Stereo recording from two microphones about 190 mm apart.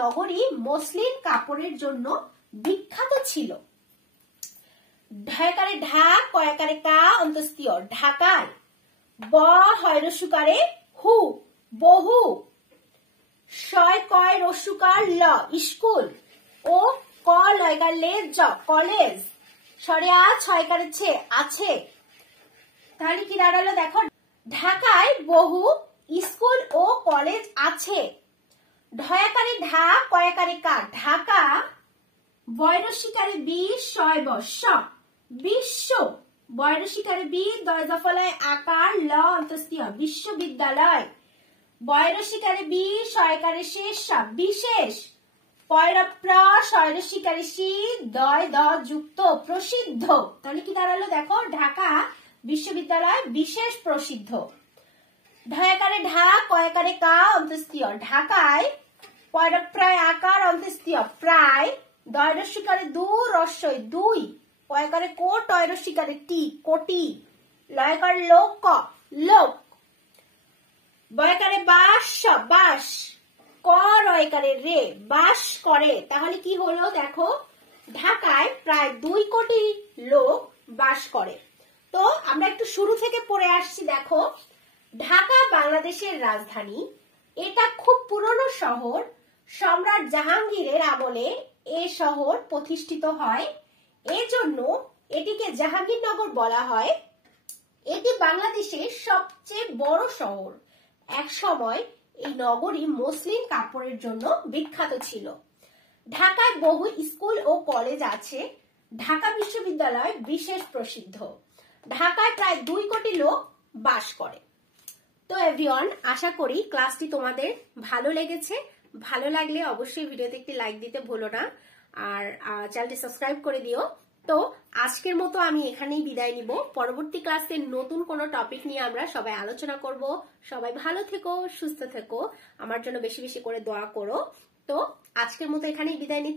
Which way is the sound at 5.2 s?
25° left (ahead or behind).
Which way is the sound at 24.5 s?
25° left (ahead or behind).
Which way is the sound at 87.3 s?
20° left (ahead or behind).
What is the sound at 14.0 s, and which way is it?
A woman's voice, 30° left (ahead or behind).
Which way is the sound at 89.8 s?
25° left (ahead or behind).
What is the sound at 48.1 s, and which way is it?
A woman's voice, 20° left (ahead or behind).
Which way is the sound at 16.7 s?
25° left (ahead or behind).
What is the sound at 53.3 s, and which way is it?
A woman's voice, 30° left (ahead or behind).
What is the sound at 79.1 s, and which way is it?
A child's voice, 25° left (ahead or behind).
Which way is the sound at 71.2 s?
35° left (ahead or behind).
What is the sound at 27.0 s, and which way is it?
A woman's voice, 20° left (ahead or behind).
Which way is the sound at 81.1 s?
35° left (ahead or behind).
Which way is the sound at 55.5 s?
25° left (ahead or behind).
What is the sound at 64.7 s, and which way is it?
A child's voice, 10° left (ahead or behind).